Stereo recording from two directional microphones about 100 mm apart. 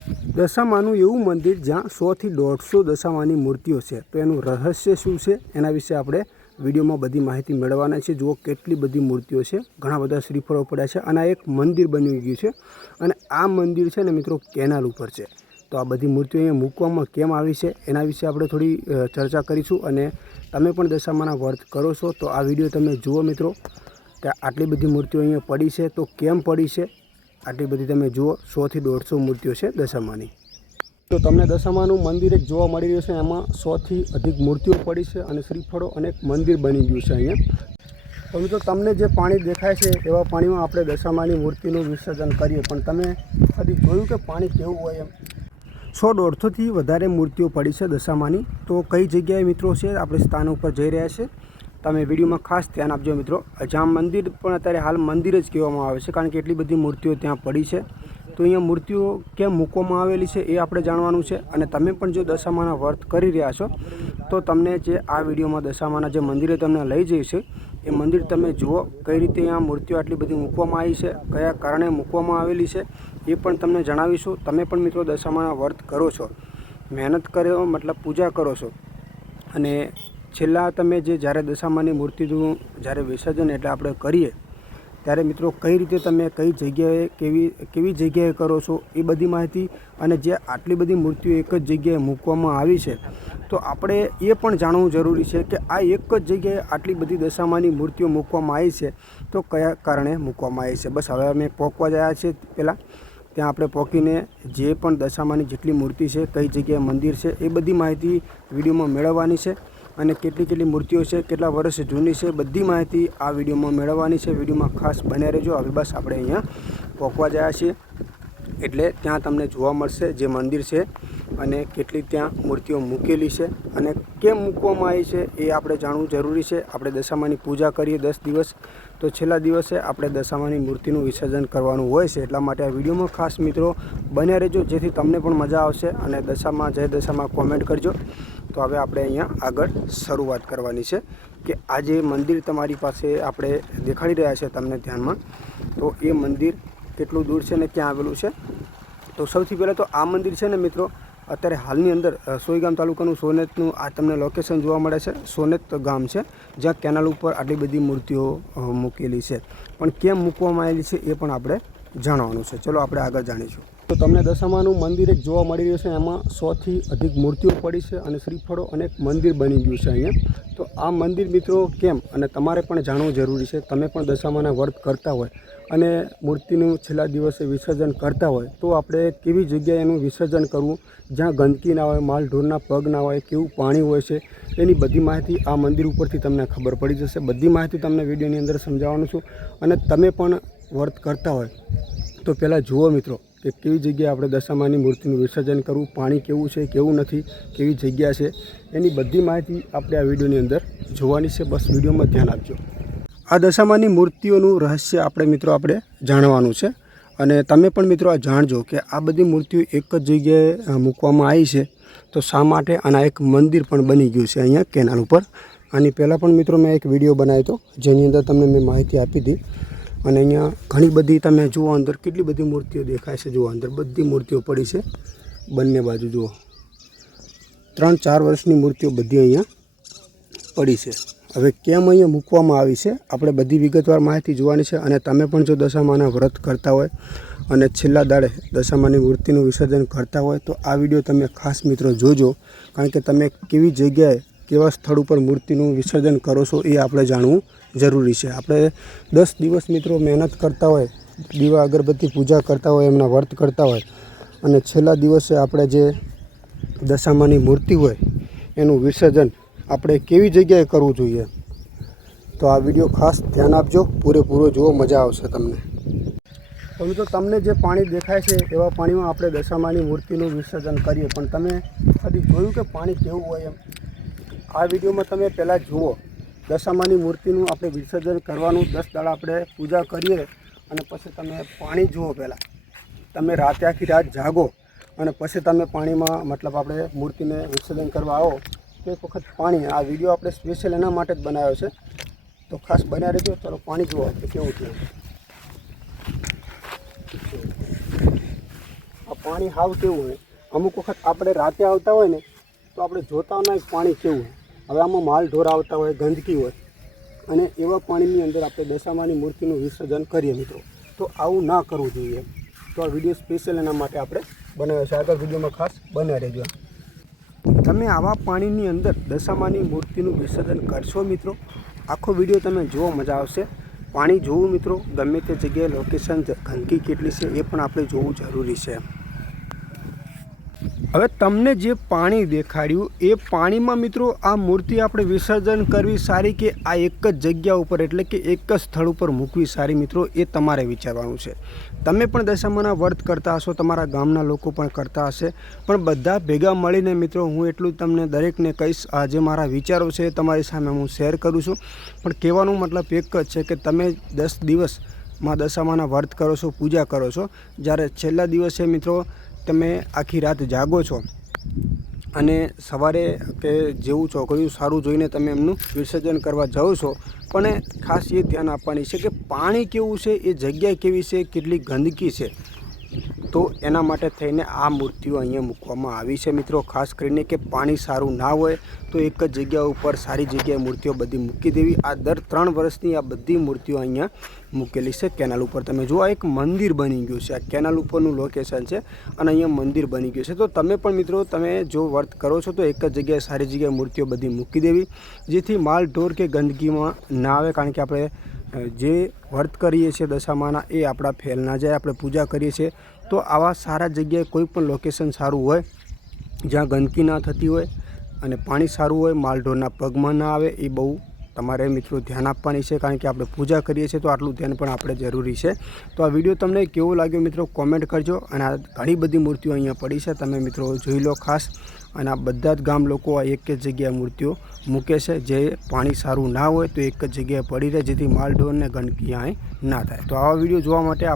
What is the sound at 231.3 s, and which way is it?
Speech, 50° right (ahead or behind).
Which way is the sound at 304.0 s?
Centre (ahead or behind).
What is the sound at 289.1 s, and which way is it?
Speech, 30° right (ahead or behind).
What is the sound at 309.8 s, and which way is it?
Speech, 10° right (ahead or behind).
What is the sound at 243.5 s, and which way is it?
Speech, 25° right (ahead or behind).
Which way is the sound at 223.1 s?
Centre (ahead or behind).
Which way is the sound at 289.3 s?
40° right (ahead or behind).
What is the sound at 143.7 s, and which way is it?
Speech, 20° left (ahead or behind).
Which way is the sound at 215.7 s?
20° right (ahead or behind).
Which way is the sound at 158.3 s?
20° left (ahead or behind).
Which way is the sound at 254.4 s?
45° right (ahead or behind).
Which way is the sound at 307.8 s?
85° left.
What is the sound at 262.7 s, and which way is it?
Speech, 35° right (ahead or behind).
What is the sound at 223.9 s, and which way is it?
Speech, 15° right (ahead or behind).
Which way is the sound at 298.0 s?
15° right (ahead or behind).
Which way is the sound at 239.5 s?
30° right (ahead or behind).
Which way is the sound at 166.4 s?
15° left (ahead or behind).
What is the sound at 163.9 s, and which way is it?
Speech, 15° left (ahead or behind).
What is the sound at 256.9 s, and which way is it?
Speech, 25° right (ahead or behind).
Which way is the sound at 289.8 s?
10° right (ahead or behind).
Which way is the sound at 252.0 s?
45° right (ahead or behind).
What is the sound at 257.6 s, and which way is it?
Speech, 5° right (ahead or behind).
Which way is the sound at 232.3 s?
35° right (ahead or behind).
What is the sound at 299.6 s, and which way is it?
Speech, 20° left (ahead or behind).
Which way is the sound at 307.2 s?
45° left (ahead or behind).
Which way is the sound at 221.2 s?
20° right (ahead or behind).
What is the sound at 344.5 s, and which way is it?
Speech, 40° left (ahead or behind).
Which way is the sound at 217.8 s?
60° right (ahead or behind).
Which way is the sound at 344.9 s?
10° left (ahead or behind).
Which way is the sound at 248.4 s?
10° right (ahead or behind).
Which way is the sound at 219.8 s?
35° right (ahead or behind).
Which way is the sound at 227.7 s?
65° right (ahead or behind).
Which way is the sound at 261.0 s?
20° right (ahead or behind).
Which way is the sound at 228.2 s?
35° right (ahead or behind).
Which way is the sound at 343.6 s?
15° left (ahead or behind).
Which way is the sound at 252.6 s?
15° right (ahead or behind).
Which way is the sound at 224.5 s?
30° right (ahead or behind).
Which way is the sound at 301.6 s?
20° right (ahead or behind).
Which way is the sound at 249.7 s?
10° right (ahead or behind).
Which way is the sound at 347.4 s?
10° left (ahead or behind).